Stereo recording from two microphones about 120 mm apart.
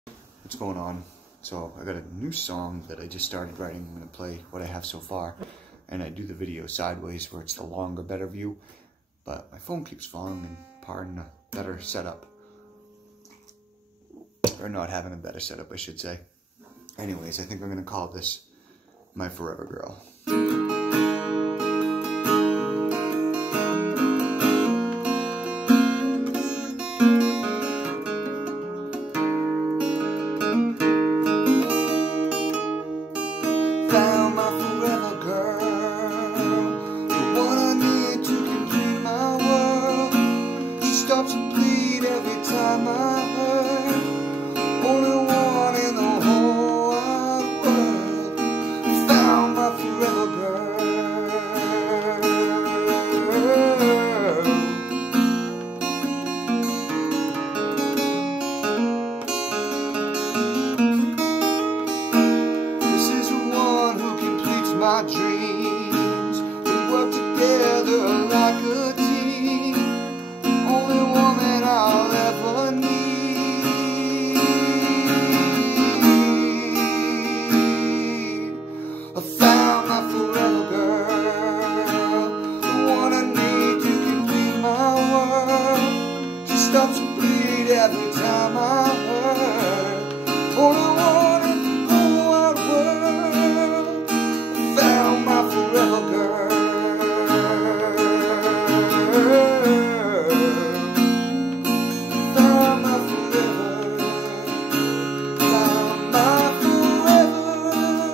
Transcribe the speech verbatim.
what's going on. So I got a new song that I just started writing. I'm going to play what I have so far, and I do the video sideways where it's the longer, better view, but my phone keeps falling and pardon a better setup, or not having a better setup, I should say. Anyways, I think I'm going to call this My Forever Girl. Found my forever girl, the one I need to complete my world. She stops to bleed every time I hurt. Only one in the whole wide world. Found my forever girl. This is the one who completes my dreams. We work together like a team. The only woman I'll ever need. I found my forever girl, the one I need to complete my world. She stops to bleed every time I hurt. Only one in the whole wide world. I found my forever girl. Found my forever. Found my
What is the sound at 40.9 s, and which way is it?
Music, 15° left (ahead or behind).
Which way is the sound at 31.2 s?
10° right (ahead or behind).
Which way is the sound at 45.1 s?
5° right (ahead or behind).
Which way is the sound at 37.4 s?
20° left (ahead or behind).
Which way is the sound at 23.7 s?
10° right (ahead or behind).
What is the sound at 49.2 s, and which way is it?
Music, 20° left (ahead or behind).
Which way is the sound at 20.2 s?
10° right (ahead or behind).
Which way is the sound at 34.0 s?
20° left (ahead or behind).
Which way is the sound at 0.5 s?
20° left (ahead or behind).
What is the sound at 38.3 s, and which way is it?
Music, 10° right (ahead or behind).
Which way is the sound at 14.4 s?
10° left (ahead or behind).